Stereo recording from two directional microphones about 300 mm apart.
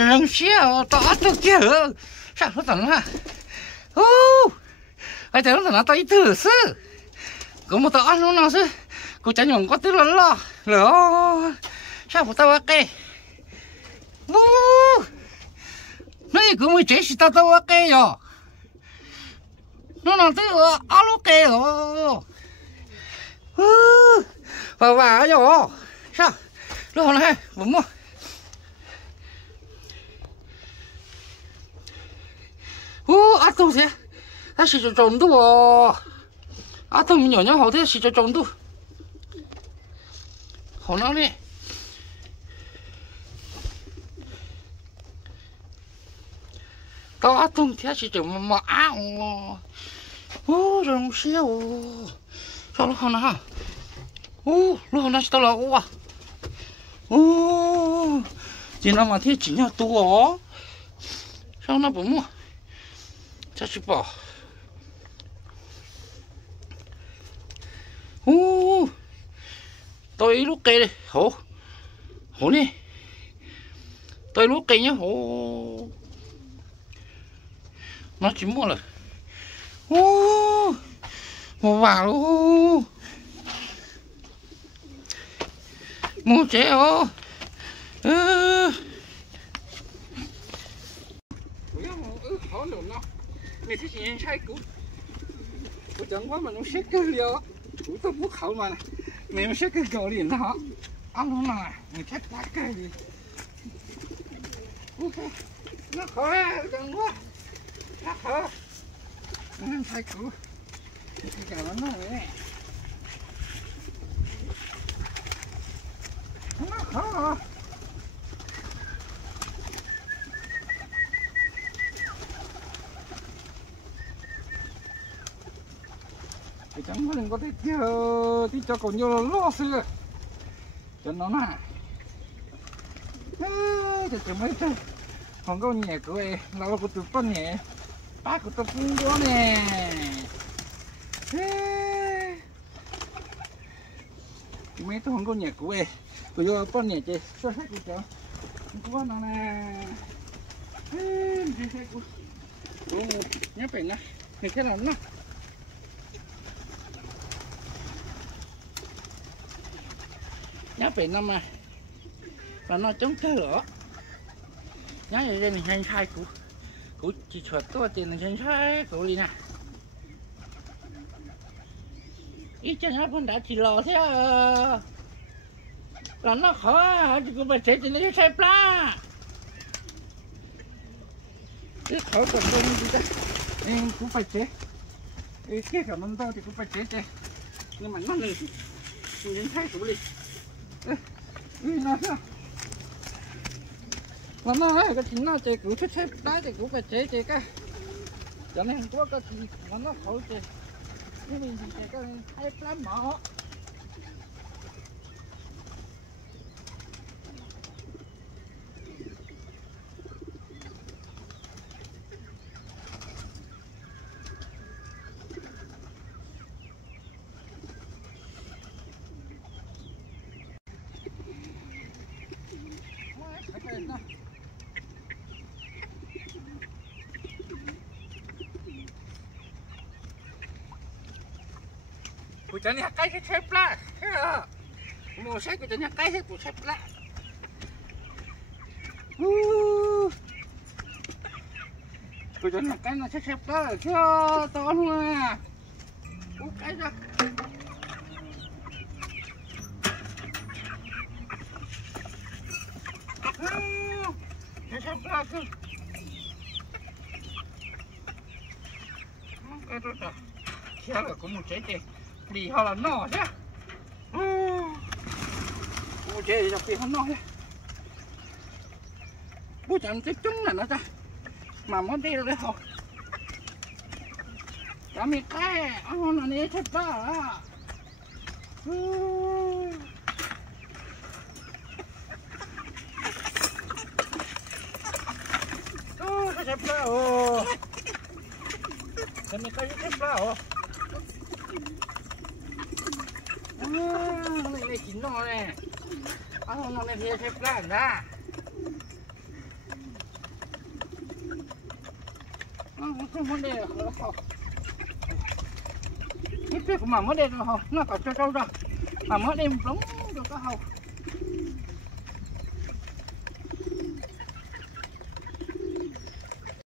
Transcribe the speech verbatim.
Lần xíu tao tao kia sao nó tận ha ô ai thấy nó tao ít thử sư có một tao ăn nó nào sư cô chả nhỏng có tiếng là lo lỡ sao một tao cái ô này cứ mới chế tao tao cái rồi nó nào tới alo cái rồi vào vào rồi sao rồi này đúng không ô à tôi thế它是做中度哦啊他们娘娘好的是做中度好难嘞到啊冬天是怎么嘛啊哦哦这种事哦sao nó không nào ô nó không nào sao là ô à ô chỉ là mà thế chỉ nhau tua sao nó bấm mua chắc chắn bỏ ô tôi lúc cây đây hổ hổ nè tôi lúc cây nhá hổ nó chỉ mua là ô mua vào luôn mua trẻ ô ơ hổ nữa nó ngày thứ gì sai cũ cũ chẳng quá mà nó xét cái liều cũ tao bút khẩu mà mày nó xét cái chỗ liền đó hả ăn luôn mà mày xét quá cái gì nó khó chẳng quá nó khó nó sai cũ cái cả nó này nó khó chẳng có đừng có thích tí cho cậu nhiều lo xưa cho nó nè cho cho mấy cái còn có nhẹ của em lâu của tụi con nhẹ bác của tụi con đó nè mấy cái không có nhẹ của em của vô con nhẹ chị sao hết của cháu có nó nè nhớ phải nè thì cái nào nó nhá phải năm à và nó chống thế lửa nhá vậy đây mình hành sai của của chỉ chuột tôi tiền là hành sai của đi nè ít chân nó vẫn đã chỉ lò thế là nó khó chứ cũng phải chạy thì nó sai pla cái khó còn đâu nữa chứ em cũng phải chạy cái cả mâm to thì cũng phải chạy chạy nhưng mà nó này thì đến sai của đi nó nó nó cái chuyện nó chạy cũng thích đá thì cũng phải chạy chạy cái cho nên có cái gì mà nó khó chạy cái mình thì chạy cái hay lắm mà của chân nhà cái cái xếp lá, màu sắc của chân nhà cái hết của xếp lá, của chân nhà cái nó xếp xếp lá chứ to luôn à, úp cái ra, xếp lá chứ, cái đó là, kia là có một trái cây đi họ là nọ chứ, ô chơi đặc biệt hắn nọ chứ, bố chẳng cái trứng là nó ra, mà món đây là đây họ, cả mấy cái, ô nó này chết ba à, ô cái chết ba ô, cái mấy cái chết ba ô. Nó này chín nó này, à nó này thì xếp lá ra, nó không vấn đề là họ, cái việc mà vấn đề là họ, nó có cho trâu ra, mà mất đêm giống được cái hậu,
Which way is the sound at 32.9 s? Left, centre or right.
Centre.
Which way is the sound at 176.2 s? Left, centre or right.
Right.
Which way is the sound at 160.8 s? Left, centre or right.
Right.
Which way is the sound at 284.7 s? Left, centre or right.
Centre.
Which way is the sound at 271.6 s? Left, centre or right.
Centre.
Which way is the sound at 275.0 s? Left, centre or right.
Centre.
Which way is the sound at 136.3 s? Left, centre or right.
Centre.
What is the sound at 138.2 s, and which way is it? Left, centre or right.
Speech, centre.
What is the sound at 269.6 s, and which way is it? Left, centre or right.
Vehicle, centre.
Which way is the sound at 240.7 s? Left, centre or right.
Left.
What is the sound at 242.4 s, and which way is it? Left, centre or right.
Speech, centre.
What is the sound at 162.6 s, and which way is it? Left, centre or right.
A woman's voice, right.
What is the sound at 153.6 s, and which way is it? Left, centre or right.
Speech, right.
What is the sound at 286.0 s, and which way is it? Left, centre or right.
Speech, centre.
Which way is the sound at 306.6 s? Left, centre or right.
Centre.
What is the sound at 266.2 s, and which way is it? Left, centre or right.
Speech, centre.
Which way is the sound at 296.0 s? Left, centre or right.
Centre.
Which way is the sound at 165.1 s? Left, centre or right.
Centre.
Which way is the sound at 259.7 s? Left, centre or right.
Centre.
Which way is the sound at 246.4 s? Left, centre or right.
Centre.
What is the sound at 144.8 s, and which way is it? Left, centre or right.
Speech, centre.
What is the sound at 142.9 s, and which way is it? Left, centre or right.
Bird, centre.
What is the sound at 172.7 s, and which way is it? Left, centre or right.
A woman's voice, right.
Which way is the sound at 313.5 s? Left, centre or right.
Left.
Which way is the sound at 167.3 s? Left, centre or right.
Right.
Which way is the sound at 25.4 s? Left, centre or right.
Centre.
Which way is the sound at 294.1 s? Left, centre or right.
Centre.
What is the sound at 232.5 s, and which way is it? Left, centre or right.
Speech, centre.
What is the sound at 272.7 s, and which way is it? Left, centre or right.
Chicken, centre.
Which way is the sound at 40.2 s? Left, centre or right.
Centre.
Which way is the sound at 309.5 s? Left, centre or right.
Left.